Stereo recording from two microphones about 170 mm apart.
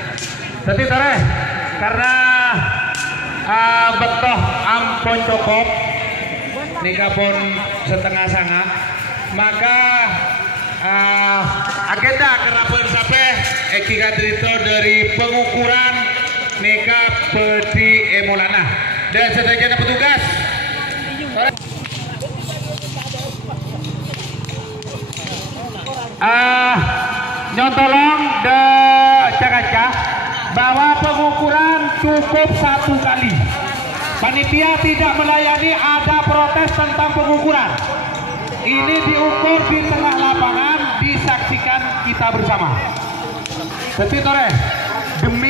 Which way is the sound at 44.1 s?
30° right (ahead or behind).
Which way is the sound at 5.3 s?
30° left (ahead or behind).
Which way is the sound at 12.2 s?
25° right (ahead or behind).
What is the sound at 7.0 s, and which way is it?
A man's voice, 35° left (ahead or behind).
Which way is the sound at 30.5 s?
20° right (ahead or behind).